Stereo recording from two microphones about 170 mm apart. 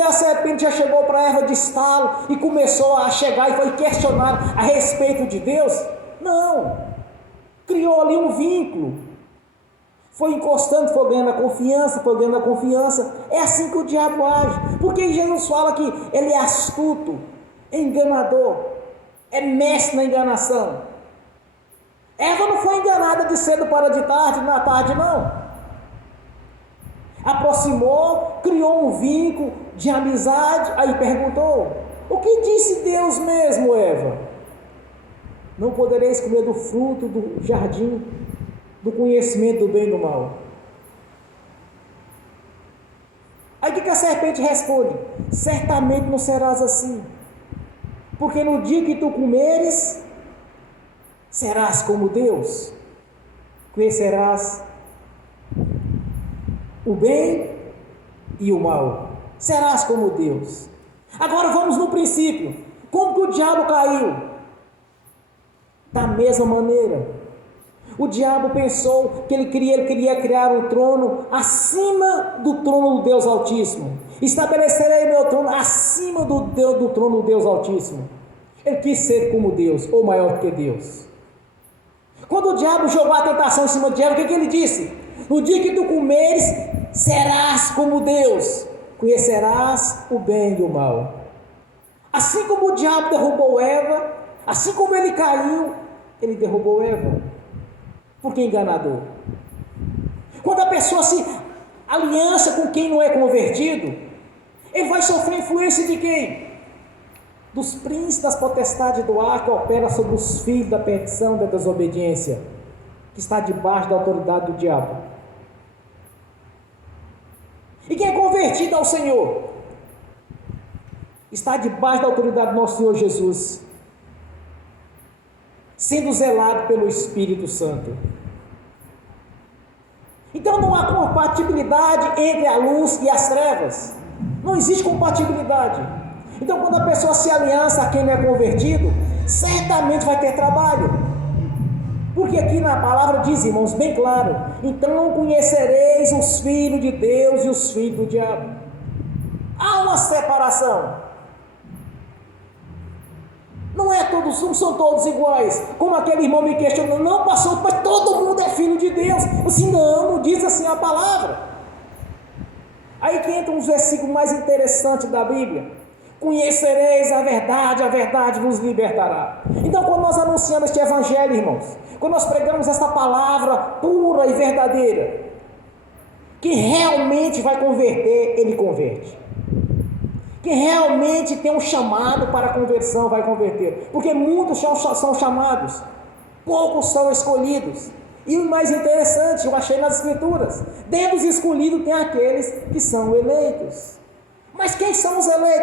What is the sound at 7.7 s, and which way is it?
A man's voice, 35° right (ahead or behind).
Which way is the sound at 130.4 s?
35° right (ahead or behind).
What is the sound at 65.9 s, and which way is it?
A man's voice, 35° right (ahead or behind).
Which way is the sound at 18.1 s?
35° right (ahead or behind).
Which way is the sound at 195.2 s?
35° right (ahead or behind).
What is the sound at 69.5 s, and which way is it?
A man's voice, 35° right (ahead or behind).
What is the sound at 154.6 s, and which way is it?
A woman's voice, 35° right (ahead or behind).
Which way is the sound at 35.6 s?
35° right (ahead or behind).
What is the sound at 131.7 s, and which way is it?
Music, 35° right (ahead or behind).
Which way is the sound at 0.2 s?
35° right (ahead or behind).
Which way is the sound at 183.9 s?
35° right (ahead or behind).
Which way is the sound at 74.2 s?
40° right (ahead or behind).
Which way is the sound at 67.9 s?
35° right (ahead or behind).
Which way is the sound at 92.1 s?
35° right (ahead or behind).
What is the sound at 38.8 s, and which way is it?
A man's voice, 35° right (ahead or behind).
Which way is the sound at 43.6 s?
35° right (ahead or behind).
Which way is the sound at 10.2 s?
35° right (ahead or behind).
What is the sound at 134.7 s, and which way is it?
Music, 35° right (ahead or behind).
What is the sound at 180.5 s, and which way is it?
A woman's voice, 35° right (ahead or behind).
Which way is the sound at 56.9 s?
35° right (ahead or behind).